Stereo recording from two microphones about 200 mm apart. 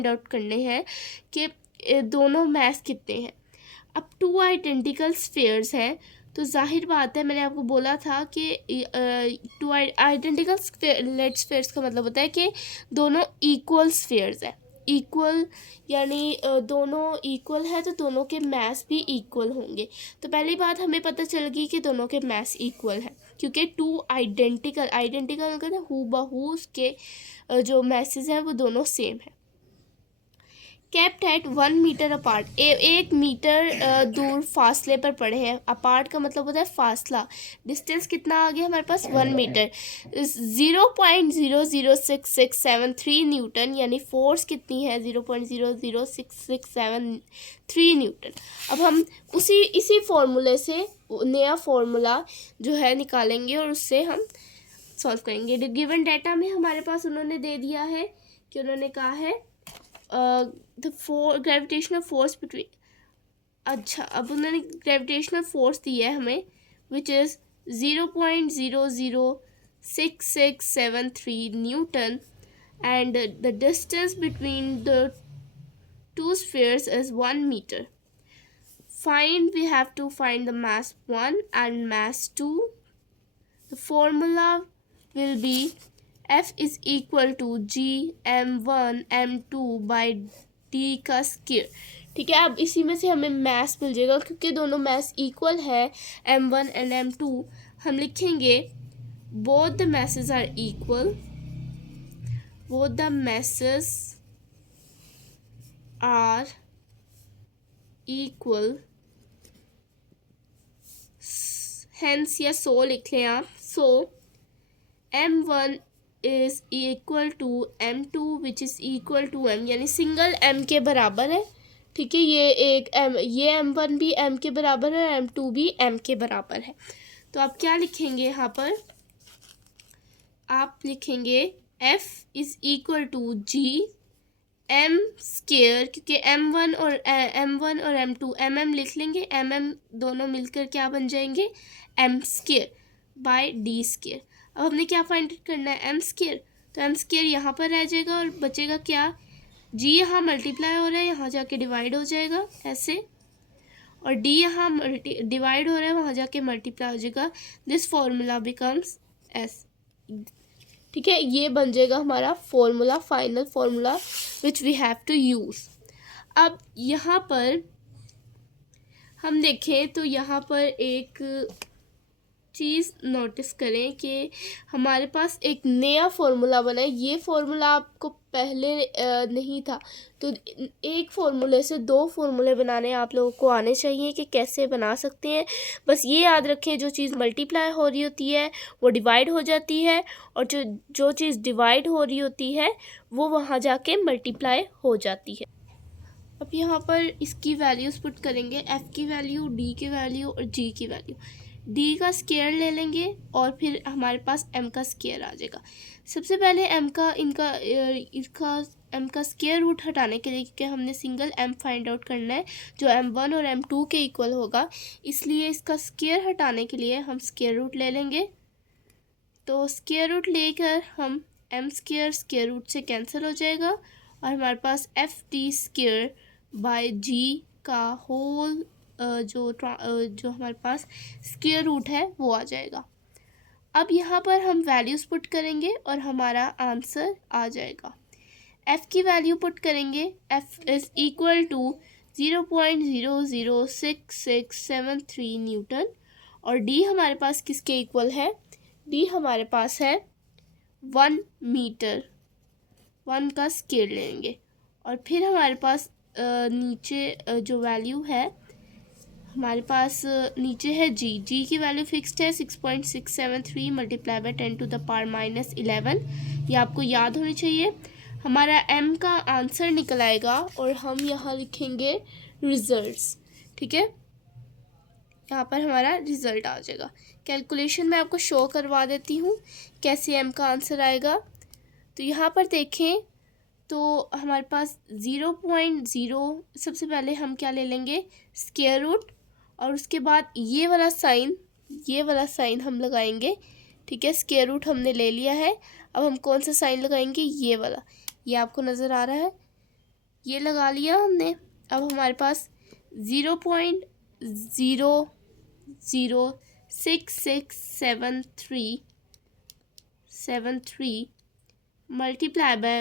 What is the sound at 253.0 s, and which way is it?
A woman's voice, 45° left (ahead or behind).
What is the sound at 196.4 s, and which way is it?
A woman's voice, 35° left (ahead or behind).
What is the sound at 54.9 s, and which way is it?
A woman's voice, 55° left (ahead or behind).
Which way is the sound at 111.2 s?
50° left (ahead or behind).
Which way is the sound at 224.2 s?
45° left (ahead or behind).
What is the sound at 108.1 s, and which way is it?
A woman's voice, 55° left (ahead or behind).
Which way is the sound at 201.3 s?
45° left (ahead or behind).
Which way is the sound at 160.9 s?
30° left (ahead or behind).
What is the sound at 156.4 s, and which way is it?
Speech, 50° left (ahead or behind).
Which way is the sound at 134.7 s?
55° left (ahead or behind).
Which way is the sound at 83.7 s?
55° left (ahead or behind).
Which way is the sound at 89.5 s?
50° left (ahead or behind).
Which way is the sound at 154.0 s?
50° left (ahead or behind).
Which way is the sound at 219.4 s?
50° left (ahead or behind).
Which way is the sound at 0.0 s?
50° left (ahead or behind).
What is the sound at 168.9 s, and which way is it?
Speech, 50° left (ahead or behind).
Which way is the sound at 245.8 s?
40° left (ahead or behind).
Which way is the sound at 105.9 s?
55° left (ahead or behind).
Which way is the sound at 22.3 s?
40° left (ahead or behind).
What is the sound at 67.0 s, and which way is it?
A woman's voice, 55° left (ahead or behind).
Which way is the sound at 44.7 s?
40° left (ahead or behind).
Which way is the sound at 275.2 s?
50° left (ahead or behind).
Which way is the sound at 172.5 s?
50° left (ahead or behind).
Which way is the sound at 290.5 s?
45° left (ahead or behind).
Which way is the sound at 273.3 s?
50° left (ahead or behind).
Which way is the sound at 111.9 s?
50° left (ahead or behind).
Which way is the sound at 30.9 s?
35° left (ahead or behind).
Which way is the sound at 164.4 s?
45° left (ahead or behind).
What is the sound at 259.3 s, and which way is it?
A woman's voice, 45° left (ahead or behind).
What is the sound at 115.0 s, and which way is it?
A woman's voice, 50° left (ahead or behind).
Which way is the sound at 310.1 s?
45° left (ahead or behind).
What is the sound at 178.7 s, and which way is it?
Speech, 20° left (ahead or behind).